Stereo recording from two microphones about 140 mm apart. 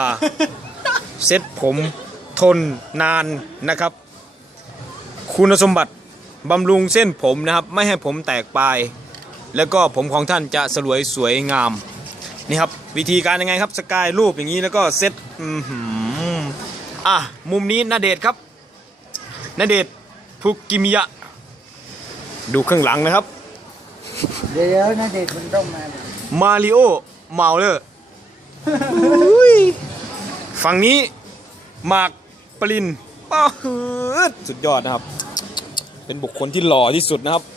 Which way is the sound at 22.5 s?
15° left (ahead or behind).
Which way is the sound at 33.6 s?
10° left (ahead or behind).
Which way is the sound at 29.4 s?
10° left (ahead or behind).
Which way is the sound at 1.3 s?
10° right (ahead or behind).